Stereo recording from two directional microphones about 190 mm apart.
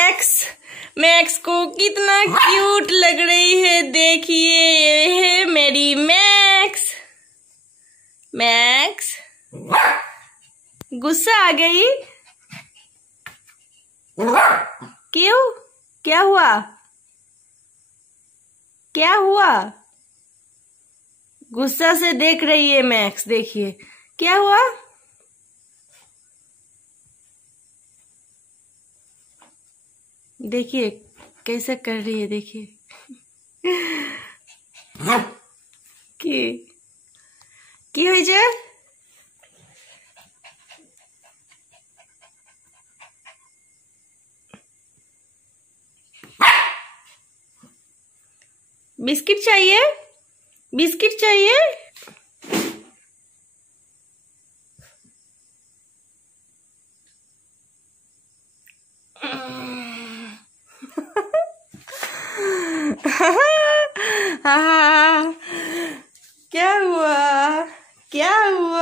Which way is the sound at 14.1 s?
10° left (ahead or behind).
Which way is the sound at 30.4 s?
10° left (ahead or behind).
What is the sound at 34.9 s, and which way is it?
Dog, 15° left (ahead or behind).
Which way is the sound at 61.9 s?
20° left (ahead or behind).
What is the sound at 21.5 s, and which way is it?
A woman's voice, 10° left (ahead or behind).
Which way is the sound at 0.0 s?
5° left (ahead or behind).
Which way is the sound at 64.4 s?
25° left (ahead or behind).